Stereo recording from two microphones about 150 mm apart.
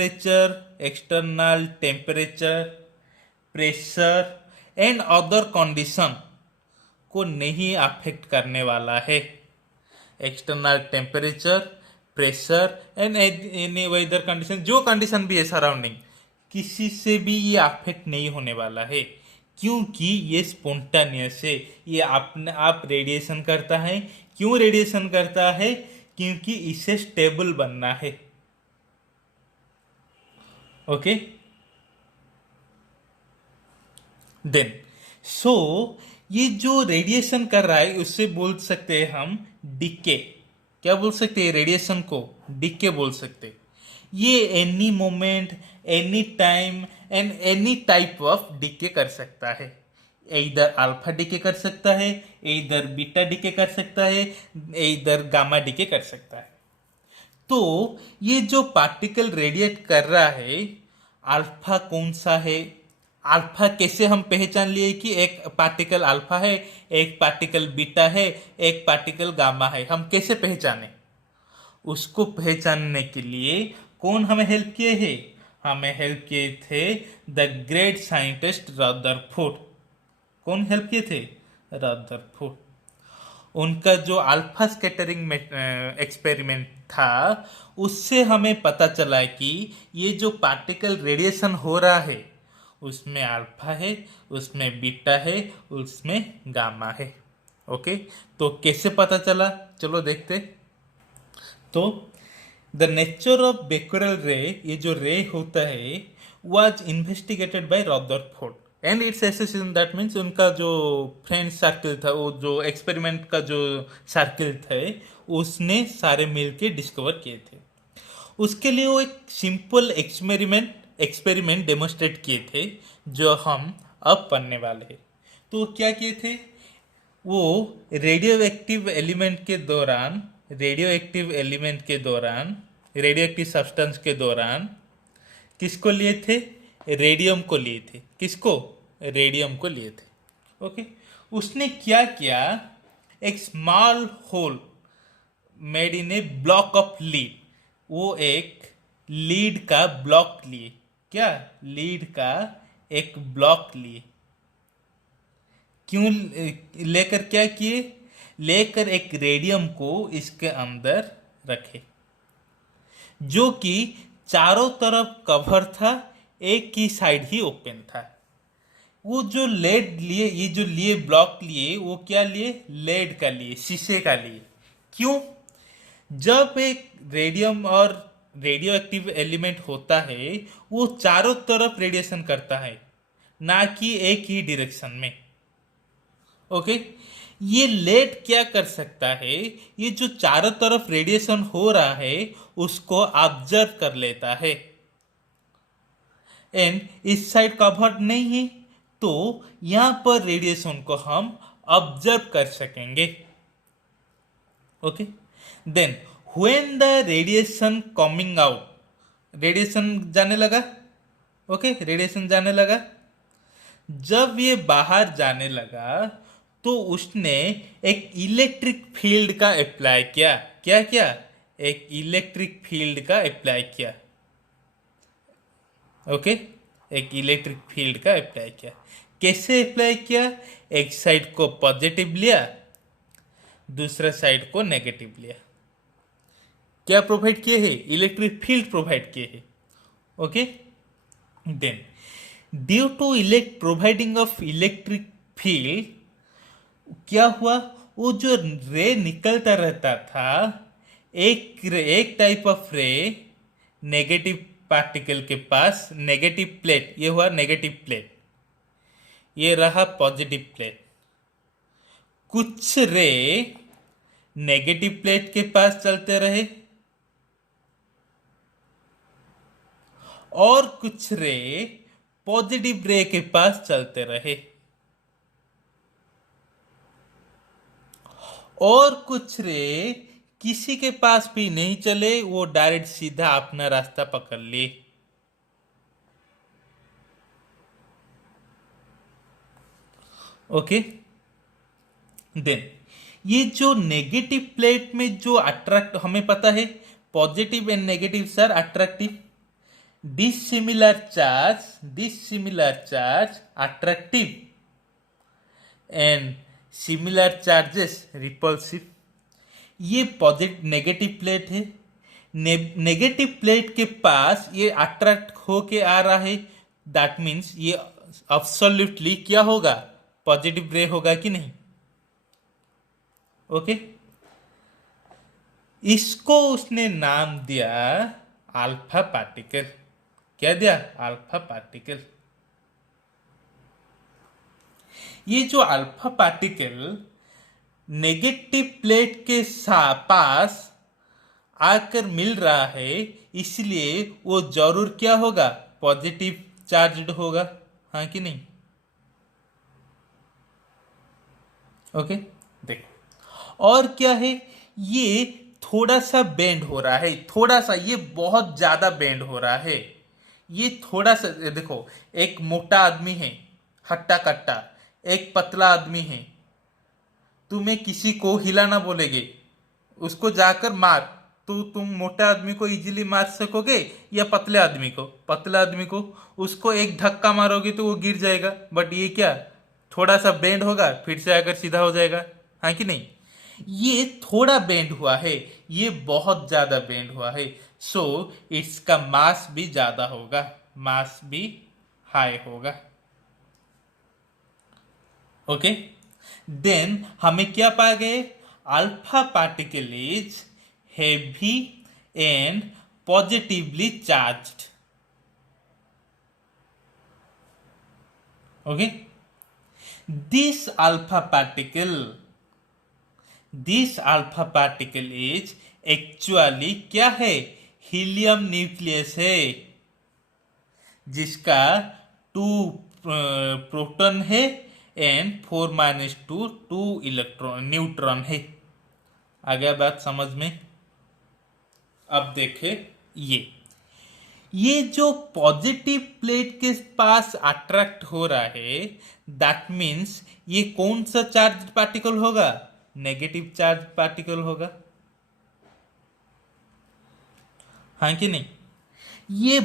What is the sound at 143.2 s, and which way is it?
Speech, 65° right (ahead or behind).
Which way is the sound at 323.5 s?
55° right (ahead or behind).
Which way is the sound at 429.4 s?
40° right (ahead or behind).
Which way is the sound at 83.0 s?
55° right (ahead or behind).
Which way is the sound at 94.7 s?
35° right (ahead or behind).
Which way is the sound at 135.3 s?
75° right (ahead or behind).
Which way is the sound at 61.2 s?
40° right (ahead or behind).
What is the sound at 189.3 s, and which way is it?
Speech, 45° right (ahead or behind).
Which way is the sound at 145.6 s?
60° right (ahead or behind).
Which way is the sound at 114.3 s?
30° right (ahead or behind).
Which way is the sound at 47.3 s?
40° right (ahead or behind).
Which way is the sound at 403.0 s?
50° right (ahead or behind).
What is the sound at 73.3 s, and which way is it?
Speech, 50° right (ahead or behind).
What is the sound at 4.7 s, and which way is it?
Mantra, 55° right (ahead or behind).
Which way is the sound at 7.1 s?
55° right (ahead or behind).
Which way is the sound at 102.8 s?
45° right (ahead or behind).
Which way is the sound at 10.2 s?
30° right (ahead or behind).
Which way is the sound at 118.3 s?
50° right (ahead or behind).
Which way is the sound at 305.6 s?
30° right (ahead or behind).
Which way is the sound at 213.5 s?
55° right (ahead or behind).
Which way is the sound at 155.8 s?
60° right (ahead or behind).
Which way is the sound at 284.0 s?
50° right (ahead or behind).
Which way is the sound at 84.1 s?
40° right (ahead or behind).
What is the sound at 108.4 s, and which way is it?
Speech, 20° right (ahead or behind).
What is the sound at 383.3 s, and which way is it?
Speech, 35° right (ahead or behind).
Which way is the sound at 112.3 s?
5° right (ahead or behind).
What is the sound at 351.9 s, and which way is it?
Speech, 35° right (ahead or behind).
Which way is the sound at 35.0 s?
55° right (ahead or behind).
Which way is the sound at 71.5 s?
35° right (ahead or behind).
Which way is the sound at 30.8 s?
55° right (ahead or behind).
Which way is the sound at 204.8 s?
55° right (ahead or behind).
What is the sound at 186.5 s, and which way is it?
A man's voice, 40° right (ahead or behind).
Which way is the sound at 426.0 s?
40° right (ahead or behind).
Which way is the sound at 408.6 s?
45° right (ahead or behind).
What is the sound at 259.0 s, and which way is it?
Speech, 50° right (ahead or behind).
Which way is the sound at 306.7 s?
30° right (ahead or behind).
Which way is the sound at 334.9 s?
40° right (ahead or behind).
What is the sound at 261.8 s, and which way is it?
Speech, 50° right (ahead or behind).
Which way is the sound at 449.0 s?
25° right (ahead or behind).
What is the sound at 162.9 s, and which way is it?
Speech, 55° right (ahead or behind).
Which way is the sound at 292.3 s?
50° right (ahead or behind).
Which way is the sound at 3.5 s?
75° right (ahead or behind).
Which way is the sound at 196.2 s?
40° right (ahead or behind).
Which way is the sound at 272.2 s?
60° right (ahead or behind).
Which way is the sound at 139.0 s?
45° right (ahead or behind).